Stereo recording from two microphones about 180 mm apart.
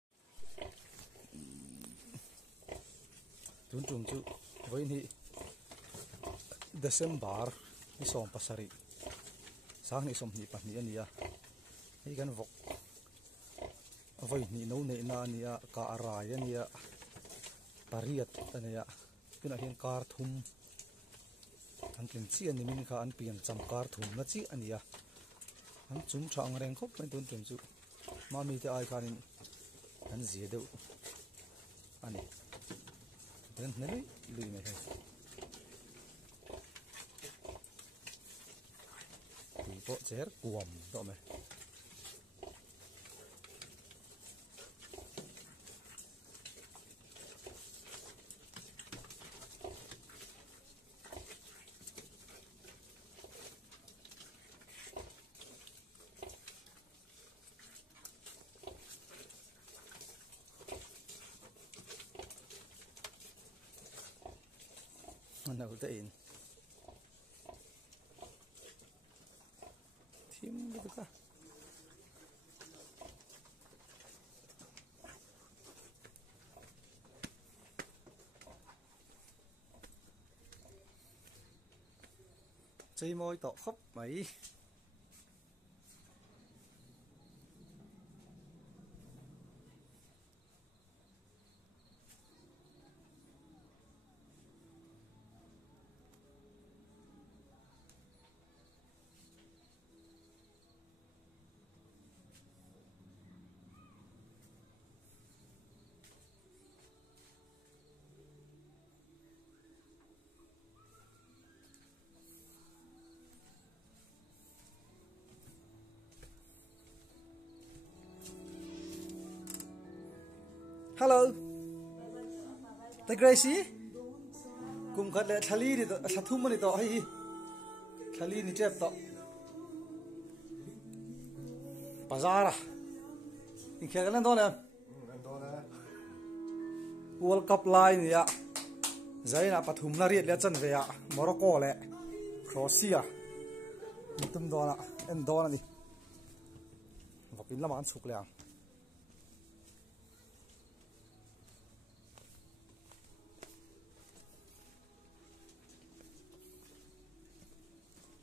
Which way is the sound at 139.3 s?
Centre (ahead or behind).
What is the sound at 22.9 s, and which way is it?
Speech, 5° right (ahead or behind).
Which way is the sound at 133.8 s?
5° left (ahead or behind).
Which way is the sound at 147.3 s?
10° left (ahead or behind).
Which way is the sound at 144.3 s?
15° left (ahead or behind).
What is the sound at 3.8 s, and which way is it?
Speech, 25° right (ahead or behind).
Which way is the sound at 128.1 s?
Centre (ahead or behind).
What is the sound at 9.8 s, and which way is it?
Speech, centre (ahead or behind).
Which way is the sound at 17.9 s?
5° right (ahead or behind).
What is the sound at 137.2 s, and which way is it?
Speech, 5° left (ahead or behind).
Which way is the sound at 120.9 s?
Centre (ahead or behind).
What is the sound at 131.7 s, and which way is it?
Music, 10° left (ahead or behind).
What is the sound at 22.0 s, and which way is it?
Speech, 5° right (ahead or behind).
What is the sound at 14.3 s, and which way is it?
Speech, 5° right (ahead or behind).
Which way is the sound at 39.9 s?
10° right (ahead or behind).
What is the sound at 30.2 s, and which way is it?
Speech, 5° right (ahead or behind).